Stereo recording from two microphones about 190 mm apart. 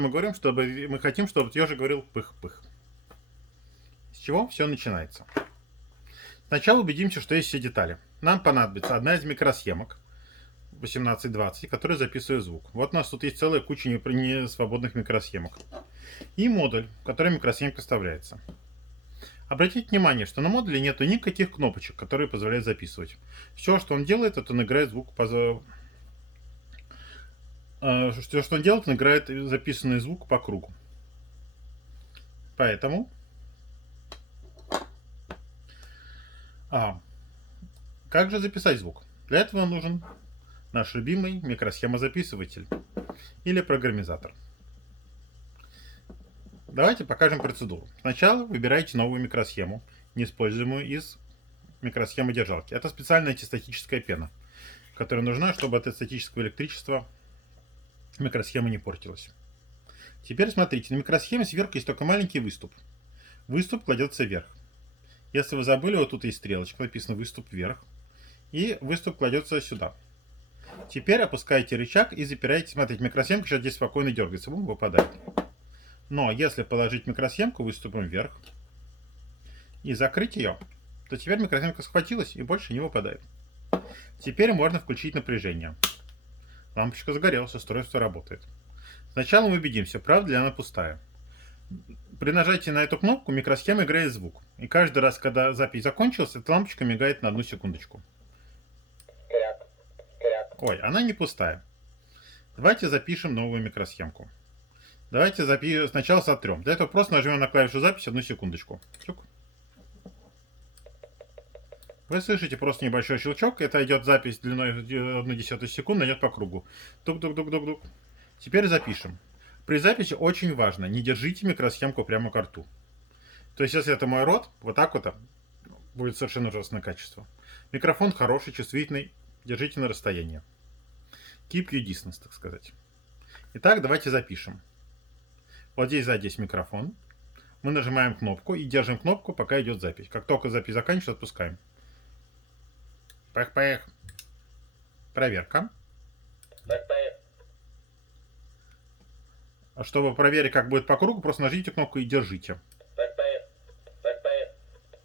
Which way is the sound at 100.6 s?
55° right (ahead or behind).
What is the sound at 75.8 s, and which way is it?
Speech, 50° right (ahead or behind).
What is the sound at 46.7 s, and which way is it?
Speech, 50° right (ahead or behind).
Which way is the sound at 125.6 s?
55° right (ahead or behind).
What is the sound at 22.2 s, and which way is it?
Speech, 50° right (ahead or behind).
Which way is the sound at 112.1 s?
50° right (ahead or behind).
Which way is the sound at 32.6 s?
50° right (ahead or behind).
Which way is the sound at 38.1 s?
50° right (ahead or behind).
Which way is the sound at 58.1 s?
50° right (ahead or behind).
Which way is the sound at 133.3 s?
55° right (ahead or behind).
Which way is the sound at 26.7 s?
50° right (ahead or behind).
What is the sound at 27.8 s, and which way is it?
Speech, 50° right (ahead or behind).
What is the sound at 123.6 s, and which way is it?
Speech, 55° right (ahead or behind).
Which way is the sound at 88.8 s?
50° right (ahead or behind).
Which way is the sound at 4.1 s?
50° right (ahead or behind).